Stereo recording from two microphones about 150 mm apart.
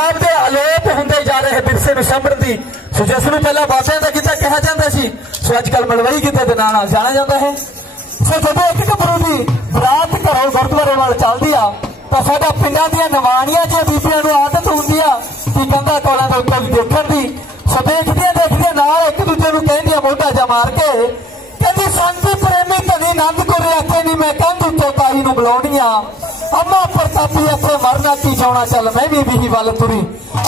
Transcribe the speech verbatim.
ਦੇ ਅਲੋਪ ਹੁੰਦੇ ਜਾ ਰਹੇ ਵਿਰਸੇ ਨੂੰ ਸਾਂਭਣ ਦੀ। ਸੋ ਜਿਸ ਨੂੰ ਪਹਿਲਾਂ ਬਾਬਿਆਂ ਦਾ ਗਿੱਧਾ ਕਿਹਾ ਜਾਂਦਾ ਸੀ, ਸੋ ਅੱਜ ਕੱਲ੍ਹ ਮਲਵਈ ਗਿੱਧੇ ਦੇ ਨਾਂ ਨਾਲ ਜਾਣਿਆ ਜਾਂਦਾ ਹੈ। ਸੋ ਜਦੋਂ ਇੱਕ ਗੱਭਰੂ ਦੀ ਬਰਾਤ ਘਰੋਂ ਗੁਰਦੁਆਰੇ ਵੱਲ ਚੱਲਦੀ ਆ ਤਾਂ ਸਾਡਾ ਪਿੰਡਾਂ ਦੀਆਂ ਨਿਵਾਣੀਆਂ ਜਿਹੀਆਂ ਬੀਬੀਆਂ ਨੂੰ ਆਦਤ ਹੁੰਦੀ ਆ ਕਿ ਕੰਧਾਂ ਕੋਲਾਂ ਦੇ ਉੱਤੇ ਵੀ ਦੇਖਣ ਦੀ। ਸੋ ਦੇਖਦੀਆਂ ਦੇਖਦੀਆਂ ਨਾਲ ਇੱਕ ਦੂਜੇ ਨੂੰ ਕਹਿੰਦੀਆਂ ਮੋਢਾ ਜਾ ਮਾਰ ਕੇ, ਕਹਿੰਦੀ ਸੰਤ ਪ੍ਰੇਮੀ ਧਨੀ ਨੰਦ ਕੋ ਰਿਆਕੇ ਨੀ ਮੈਂ ਕੰਧ ਉੱਤੇ ਤਾਈ ਨੂੰ ਬੁਲਾਉਣੀ ਆ, ਅੰਮਾ ਪ੍ਰਤਾਪੀ ਇੱਥੇ ਮਰਨਾ ਕੀ ਜਾਉਣਾ ਚੱਲ ਮੈਂ ਵੀ ਵੀ ਵੱਲ ਤੁਰੀ।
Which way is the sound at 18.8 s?
20° left (ahead or behind).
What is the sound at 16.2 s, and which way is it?
A man's voice, 15° left (ahead or behind).